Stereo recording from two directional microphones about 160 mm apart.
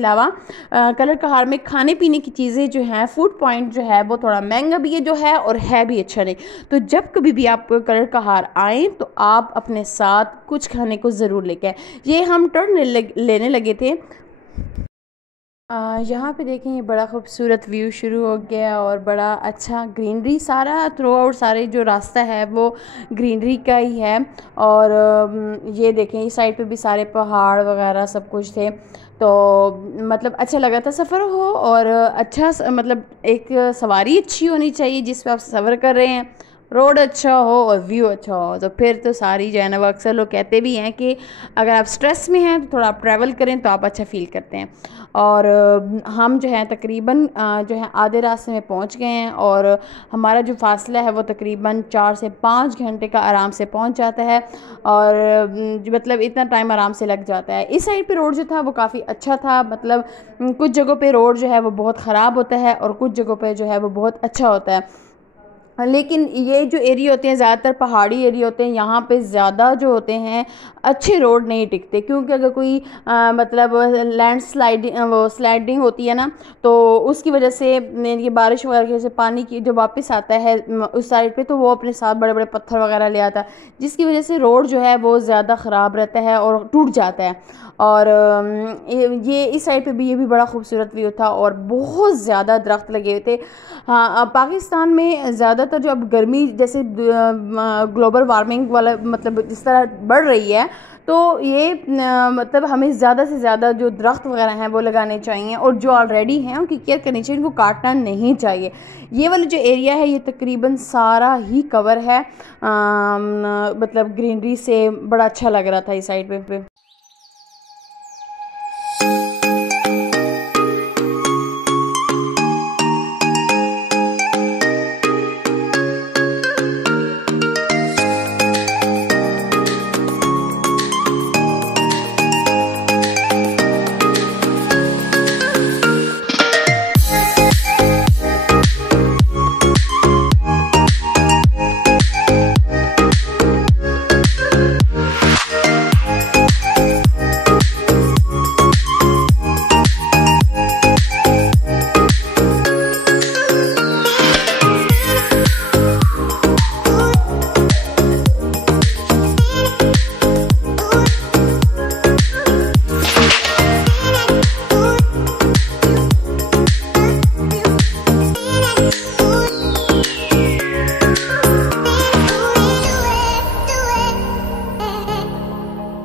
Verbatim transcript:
अलावा कलर कहार में खाने पीने की चीज़ें जो हैं, फूड पॉइंट जो है वो थोड़ा महंगा भी है जो है और है भी अच्छा नहीं। तो जब कभी भी आप कलर कहार आएँ तो आप अपने साथ कुछ खाने को ज़रूर लेके आए। ये हम टर्न लेने लगे थे। यहाँ पे देखें ये बड़ा खूबसूरत व्यू शुरू हो गया और बड़ा अच्छा ग्रीनरी, सारा थ्रू आउट सारे जो रास्ता है वो ग्रीनरी का ही है। और ये देखें इस साइड पे भी सारे पहाड़ वगैरह सब कुछ थे। तो मतलब अच्छा लगा था सफ़र हो और अच्छा मतलब एक सवारी अच्छी होनी चाहिए जिस पे आप सफ़र कर रहे हैं, रोड अच्छा हो और व्यू अच्छा हो, तो फिर तो सारी जो है ना वो अक्सर लोग कहते भी हैं कि अगर आप स्ट्रेस में हैं तो थोड़ा आप ट्रैवल करें तो आप अच्छा फ़ील करते हैं। और हम जो है तकरीबन जो है आधे रास्ते में पहुंच गए हैं और हमारा जो फासला है वो तकरीबन चार से पाँच घंटे का आराम से पहुंच जाता है और मतलब इतना टाइम आराम से लग जाता है। इस साइड पे रोड जो था वो काफ़ी अच्छा था, मतलब कुछ जगहों पे रोड जो है वो बहुत ख़राब होता है और कुछ जगहों पे जो है वो बहुत अच्छा होता है। लेकिन ये जो एरिया होते हैं ज़्यादातर पहाड़ी एरिया होते हैं, यहाँ पे ज़्यादा जो होते हैं अच्छे रोड नहीं टिकते, क्योंकि अगर कोई आ, मतलब लैंड स्लाइडिंग वो स्लाइडिंग होती है ना तो उसकी वजह से ये बारिश वगैरह की वजह से पानी की जो वापस आता है उस साइड पे तो वो अपने साथ बड़े बड़े पत्थर वगैरह ले आता है, जिसकी वजह से रोड जो है वो ज़्यादा ख़राब रहता है और टूट जाता है। और ये इस साइड पे भी ये भी बड़ा खूबसूरत व्यू था और बहुत ज़्यादा दरख्त लगे हुए थे। हाँ, पाकिस्तान में ज़्यादातर जो अब गर्मी जैसे ग्लोबल वार्मिंग वाला मतलब जिस तरह बढ़ रही है तो ये मतलब हमें ज़्यादा से ज़्यादा जो दरख्त वगैरह हैं वो लगाने चाहिए और जो ऑलरेडी हैं उनकी केयर करनी चाहिए, उनको काटना नहीं चाहिए। ये वाला जो एरिया है ये तकरीबन सारा ही कवर है आ, मतलब ग्रीनरी से, बड़ा अच्छा लग रहा था इस साइड पे, पे।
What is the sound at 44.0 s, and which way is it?
A woman's voice, 40° left (ahead or behind).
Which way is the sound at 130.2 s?
Centre (ahead or behind).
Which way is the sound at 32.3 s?
45° left (ahead or behind).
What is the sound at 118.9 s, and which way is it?
Music, centre (ahead or behind).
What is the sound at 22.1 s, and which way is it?
A woman's voice, 45° left (ahead or behind).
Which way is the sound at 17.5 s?
45° left (ahead or behind).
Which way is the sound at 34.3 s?
30° left (ahead or behind).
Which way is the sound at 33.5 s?
25° left (ahead or behind).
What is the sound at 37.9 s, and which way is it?
A woman's voice, 40° left (ahead or behind).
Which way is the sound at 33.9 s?
45° left (ahead or behind).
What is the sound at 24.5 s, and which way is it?
A woman's voice, 25° left (ahead or behind).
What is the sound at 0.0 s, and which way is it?
A woman's voice, 30° left (ahead or behind).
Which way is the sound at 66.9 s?
45° left (ahead or behind).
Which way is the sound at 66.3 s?
20° left (ahead or behind).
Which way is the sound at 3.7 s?
30° left (ahead or behind).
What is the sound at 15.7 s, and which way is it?
A woman's voice, 30° left (ahead or behind).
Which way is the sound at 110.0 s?
30° left (ahead or behind).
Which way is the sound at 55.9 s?
40° left (ahead or behind).